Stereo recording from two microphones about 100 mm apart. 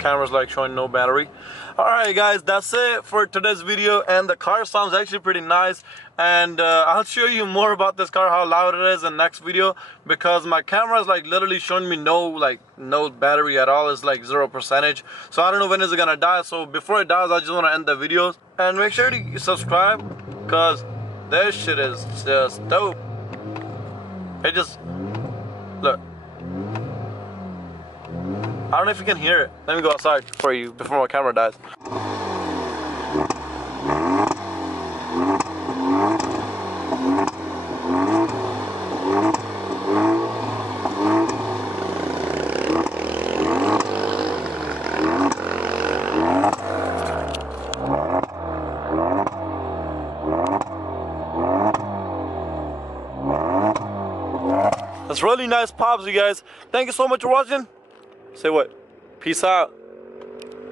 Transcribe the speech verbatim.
camera's like showing no battery. Alright guys, that's it for today's video, and the car sounds actually pretty nice, and uh, I'll show you more about this car, how loud it is, in the next video, because my camera is like literally showing me no like no battery at all. It's like zero percentage, so I don't know when is it gonna die. So before it dies, I just want to end the videos, and make sure to subscribe because this shit is just dope. It just look, I don't know if you can hear it. Let me go outside for you before my camera dies. That's really nice pops, you guys. Thank you so much for watching. Say what? Peace out.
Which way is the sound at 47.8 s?
35° right (ahead or behind).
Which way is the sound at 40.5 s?
15° right (ahead or behind).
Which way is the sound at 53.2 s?
35° right (ahead or behind).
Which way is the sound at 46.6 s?
30° right (ahead or behind).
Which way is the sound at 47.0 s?
15° right (ahead or behind).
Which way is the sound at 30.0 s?
5° right (ahead or behind).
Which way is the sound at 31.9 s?
15° right (ahead or behind).